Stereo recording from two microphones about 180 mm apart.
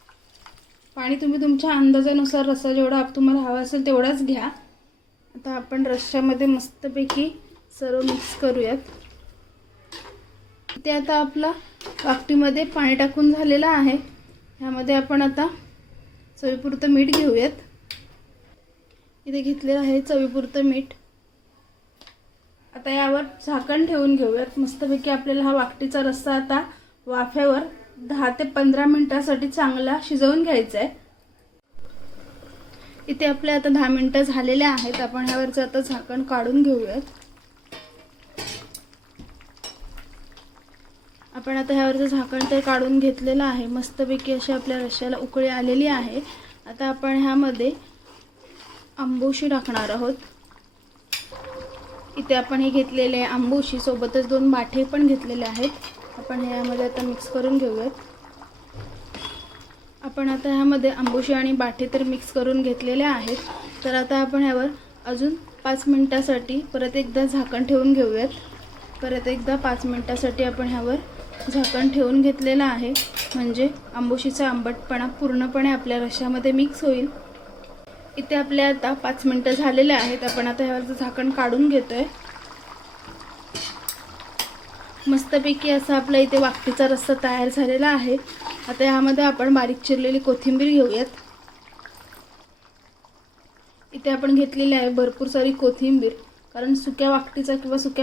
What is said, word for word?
पाणी तुम्ही तुमच्या अंदाजानुसार रस्सा जेवढा तुम्हाला हवा असेल तेवढाच घ्या। आता आपण रश्श्यामध्ये मस्तपैकी सर्व मिक्स करूयात। ते आता आपला वाटीमध्ये पाणी टाकून झालेलं आहे। ह्यामध्ये आपण आता चवीपुरतं मीठ घेऊयात। इथे घेतलेलं आहे चवीपुरतं मीठ। आता यावर झाकण ठेवून घेऊयात। मस्तपैकी आपल्याला हा वाटीचा रस्सा आता वाफेवर दहा ते पंधरा मिनिटांसाठी चांगला शिजवून घ्यायचा आहे। इथे आपले आता दहा मिनिटं झालेले आहेत। आपण ह्यावरचं आता झाकण काढून घेऊयात। आपण आता ह्यावरचं झाकण तर काढून घेतलेलं आहे। मस्तपैकी अशी आपल्या रश्श्याला उकळी आलेली आहे। आता आपण ह्यामध्ये आंबोशी टाकणार आहोत। इथे आपण हे घेतलेले आंबोशी सोबतच दोन बाठे पण घेतलेले आहेत। आपण ह्यामध्ये आता मिक्स करून घेऊयात। आपण आता ह्यामध्ये आंबोशी आणि बाठे तर मिक्स करून घेतलेले आहेत। तर आता आपण ह्यावर अजून पाच मिनिटांसाठी परत एकदा झाकण ठेवून घेऊयात। परत एकदा पाच मिनिटांसाठी आपण ह्यावर झाकण ठेवून घेतलेलं आहे, म्हणजे आंबोशीचा आंबटपणा पूर्णपणे आपल्या रश्श्यामध्ये मिक्स होईल। इथे आपल्या आता पाच मिनिटं झालेले आहेत। आपण आता ह्यावरचं झाकण काढून घेतोय। मस्तपैकी असा आपला इथे वाटीचा रस्सा तयार झालेला आहे। आता यामध्ये आपण बारीक चिरलेली कोथिंबीर घेऊयात। इथे आपण घेतलेली आहे भरपूर सारी कोथिंबीर, कारण सुक्या वाटीचा किंवा सुक्या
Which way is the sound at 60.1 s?
5° right (ahead or behind).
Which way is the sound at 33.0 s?
10° right (ahead or behind).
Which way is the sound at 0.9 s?
25° left (ahead or behind).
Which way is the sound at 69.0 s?
Centre (ahead or behind).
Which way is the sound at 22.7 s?
10° left (ahead or behind).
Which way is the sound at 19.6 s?
10° right (ahead or behind).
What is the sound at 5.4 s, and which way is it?
Speech, 10° left (ahead or behind).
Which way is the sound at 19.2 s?
5° right (ahead or behind).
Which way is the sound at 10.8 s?
15° left (ahead or behind).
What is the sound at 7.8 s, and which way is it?
Speech, 15° left (ahead or behind).